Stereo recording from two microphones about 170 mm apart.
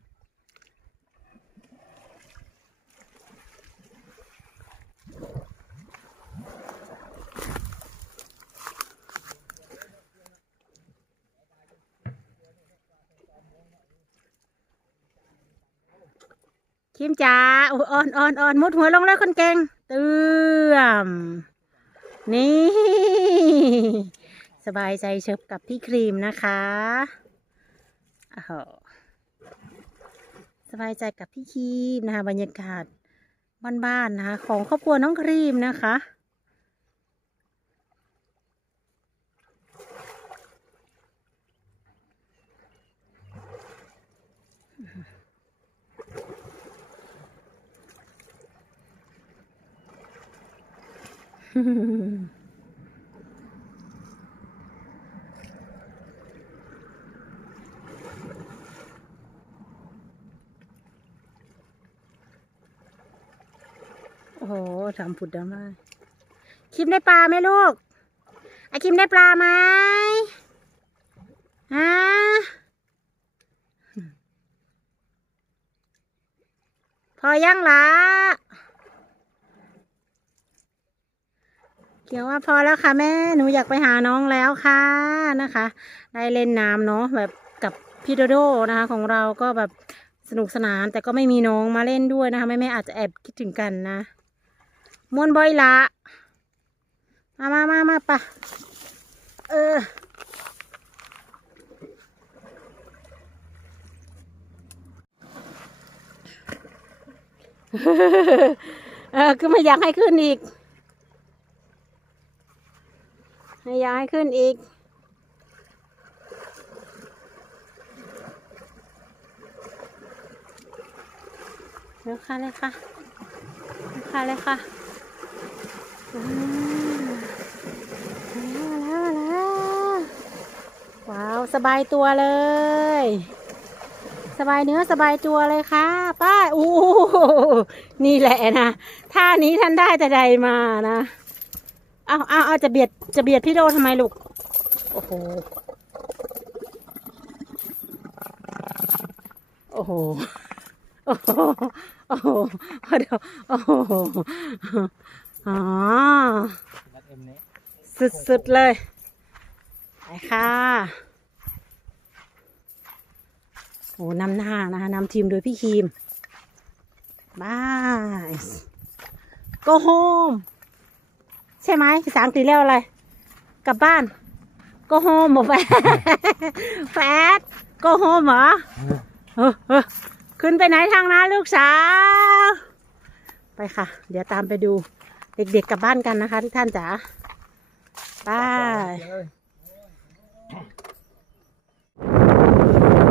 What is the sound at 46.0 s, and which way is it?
Boat, 10° left (ahead or behind).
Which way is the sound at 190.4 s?
45° left (ahead or behind).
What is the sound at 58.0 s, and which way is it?
Boat, 5° left (ahead or behind).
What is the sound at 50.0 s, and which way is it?
Water, centre (ahead or behind).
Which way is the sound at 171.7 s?
20° right (ahead or behind).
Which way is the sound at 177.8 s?
Centre (ahead or behind).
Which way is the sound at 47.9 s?
15° left (ahead or behind).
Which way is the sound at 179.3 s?
10° right (ahead or behind).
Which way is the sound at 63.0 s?
Centre (ahead or behind).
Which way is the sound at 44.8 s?
45° left (ahead or behind).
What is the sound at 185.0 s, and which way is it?
Speech, 15° right (ahead or behind).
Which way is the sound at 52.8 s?
65° left (ahead or behind).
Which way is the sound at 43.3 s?
5° right (ahead or behind).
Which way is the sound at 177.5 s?
15° right (ahead or behind).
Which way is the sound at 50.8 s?
Centre (ahead or behind).